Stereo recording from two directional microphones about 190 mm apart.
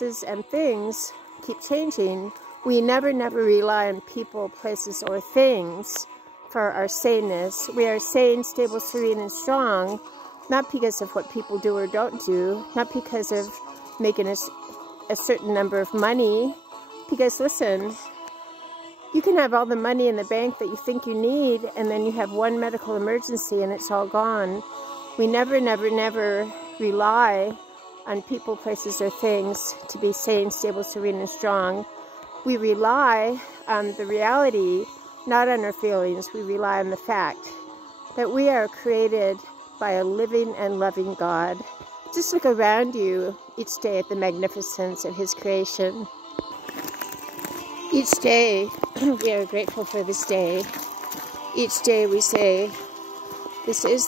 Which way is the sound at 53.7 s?
20° right (ahead or behind).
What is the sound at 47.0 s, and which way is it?
Music, 50° left (ahead or behind).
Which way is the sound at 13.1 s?
10° right (ahead or behind).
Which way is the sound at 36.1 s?
15° right (ahead or behind).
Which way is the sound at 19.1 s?
15° right (ahead or behind).